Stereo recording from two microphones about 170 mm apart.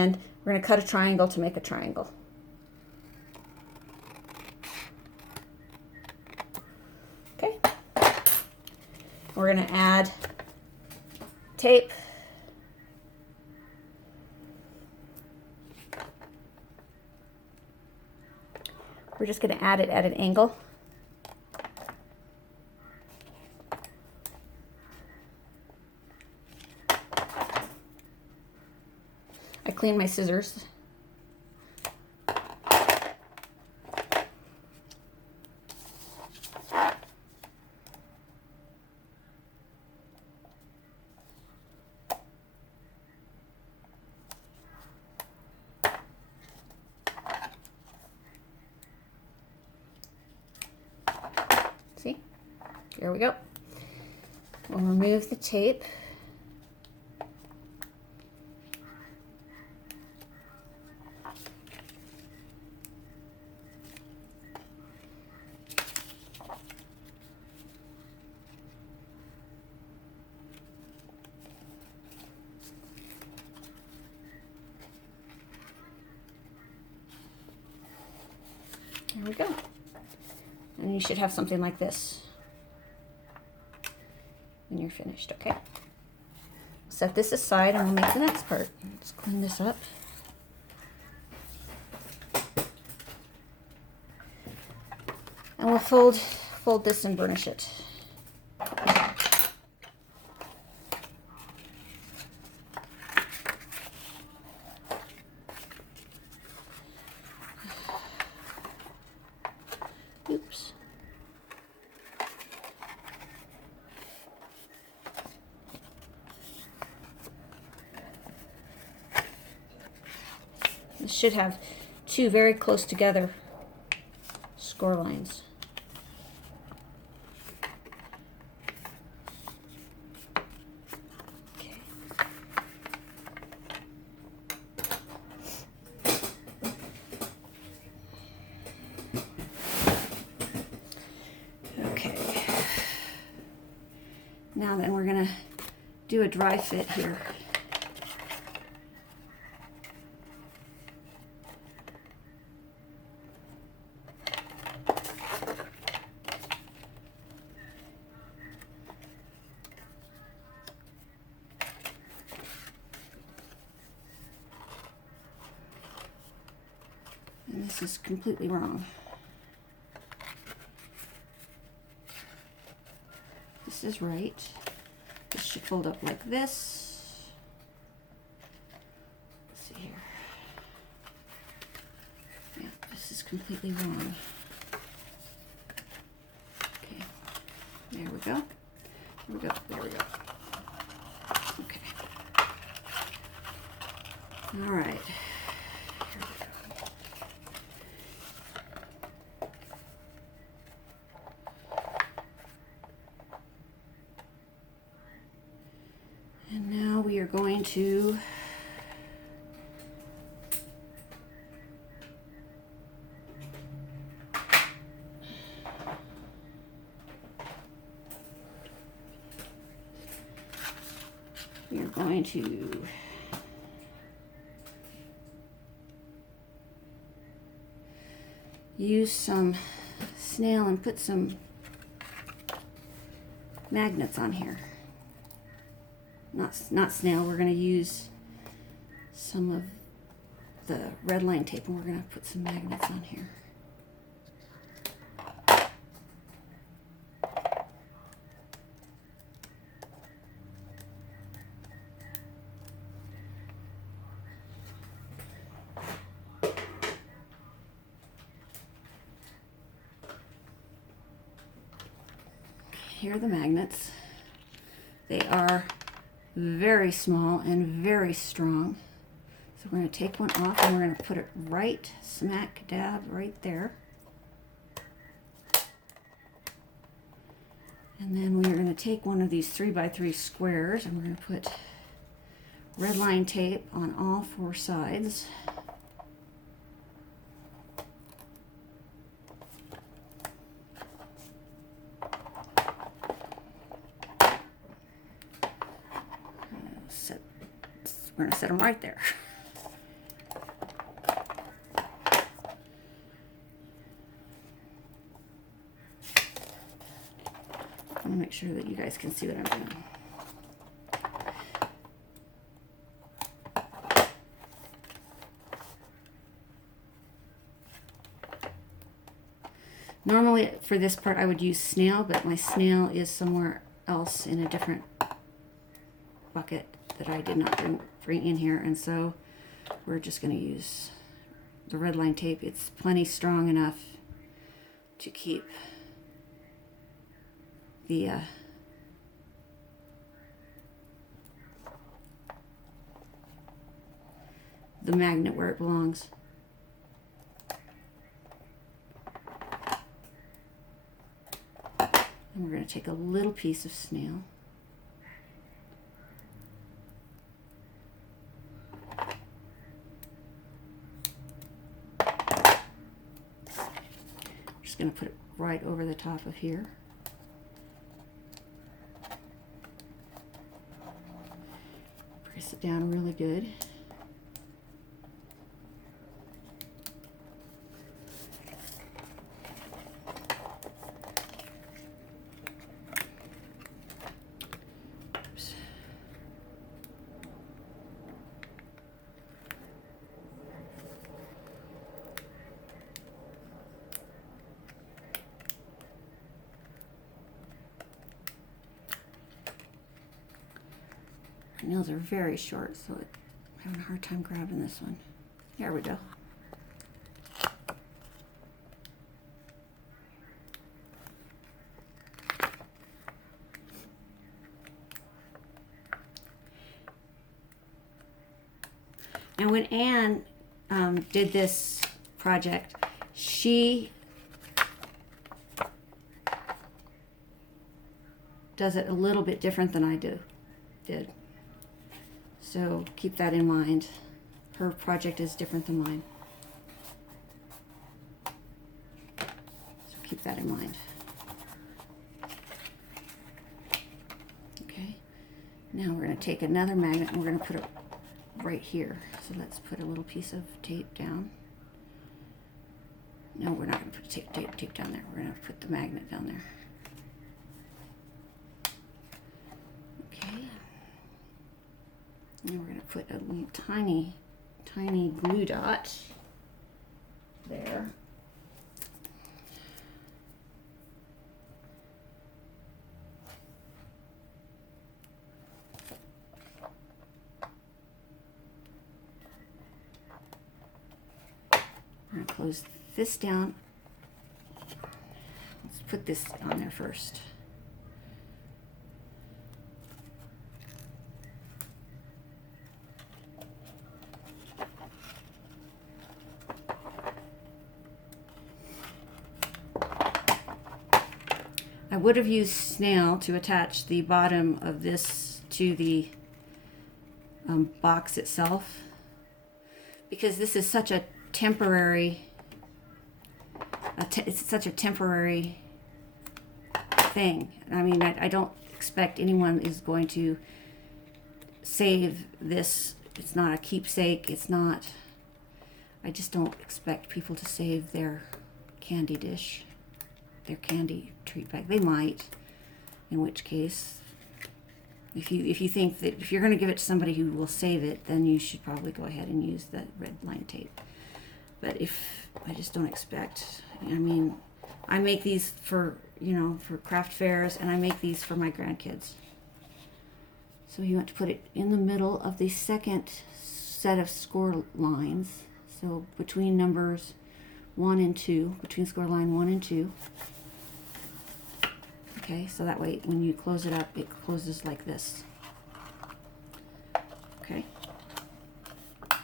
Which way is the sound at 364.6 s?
50° left (ahead or behind).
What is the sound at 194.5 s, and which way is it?
Speech, 50° left (ahead or behind).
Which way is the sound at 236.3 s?
45° left (ahead or behind).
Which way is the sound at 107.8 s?
30° left (ahead or behind).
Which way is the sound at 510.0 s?
55° left (ahead or behind).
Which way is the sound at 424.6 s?
5° right (ahead or behind).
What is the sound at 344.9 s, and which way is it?
Speech, 50° left (ahead or behind).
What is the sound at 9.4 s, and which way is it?
Speech, 20° left (ahead or behind).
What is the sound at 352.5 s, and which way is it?
Speech, 50° left (ahead or behind).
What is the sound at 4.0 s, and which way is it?
Scissors, centre (ahead or behind).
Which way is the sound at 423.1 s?
50° left (ahead or behind).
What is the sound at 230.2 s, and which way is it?
Speech, 55° left (ahead or behind).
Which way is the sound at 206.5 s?
50° left (ahead or behind).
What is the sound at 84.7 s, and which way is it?
Speech, 30° left (ahead or behind).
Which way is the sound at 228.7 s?
50° left (ahead or behind).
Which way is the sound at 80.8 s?
25° left (ahead or behind).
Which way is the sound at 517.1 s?
55° left (ahead or behind).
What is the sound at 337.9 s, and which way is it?
Speech, 50° left (ahead or behind).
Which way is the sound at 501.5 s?
55° left (ahead or behind).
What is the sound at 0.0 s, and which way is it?
Speech, 20° left (ahead or behind).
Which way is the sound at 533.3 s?
60° left (ahead or behind).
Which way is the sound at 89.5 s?
30° left (ahead or behind).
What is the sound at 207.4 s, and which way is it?
Speech, 50° left (ahead or behind).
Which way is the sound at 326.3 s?
50° left (ahead or behind).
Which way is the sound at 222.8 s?
40° left (ahead or behind).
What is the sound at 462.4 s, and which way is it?
Speech, 50° left (ahead or behind).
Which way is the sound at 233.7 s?
55° left (ahead or behind).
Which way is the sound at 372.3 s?
45° left (ahead or behind).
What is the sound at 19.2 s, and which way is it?
Speech, 10° left (ahead or behind).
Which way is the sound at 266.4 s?
55° left (ahead or behind).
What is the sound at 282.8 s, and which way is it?
Speech, 55° left (ahead or behind).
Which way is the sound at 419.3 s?
60° left (ahead or behind).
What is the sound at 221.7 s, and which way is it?
Speech, 40° left (ahead or behind).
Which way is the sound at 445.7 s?
55° left (ahead or behind).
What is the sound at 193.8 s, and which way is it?
Mechanisms, centre (ahead or behind).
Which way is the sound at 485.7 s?
55° left (ahead or behind).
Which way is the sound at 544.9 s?
65° left (ahead or behind).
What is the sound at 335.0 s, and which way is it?
Speech, 50° left (ahead or behind).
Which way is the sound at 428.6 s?
50° left (ahead or behind).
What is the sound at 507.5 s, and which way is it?
Speech, 55° left (ahead or behind).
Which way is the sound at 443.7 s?
15° right (ahead or behind).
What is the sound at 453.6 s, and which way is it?
Speech, 55° left (ahead or behind).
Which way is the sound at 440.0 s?
50° left (ahead or behind).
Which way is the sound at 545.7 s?
65° left (ahead or behind).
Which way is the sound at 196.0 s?
Centre (ahead or behind).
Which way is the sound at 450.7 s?
55° left (ahead or behind).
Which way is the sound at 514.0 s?
55° left (ahead or behind).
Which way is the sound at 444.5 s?
55° left (ahead or behind).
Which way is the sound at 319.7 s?
50° left (ahead or behind).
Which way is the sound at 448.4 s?
50° left (ahead or behind).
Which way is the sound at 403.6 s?
60° left (ahead or behind).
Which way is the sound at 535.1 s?
60° left (ahead or behind).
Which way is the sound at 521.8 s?
60° left (ahead or behind).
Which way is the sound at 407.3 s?
Centre (ahead or behind).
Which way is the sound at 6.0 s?
Centre (ahead or behind).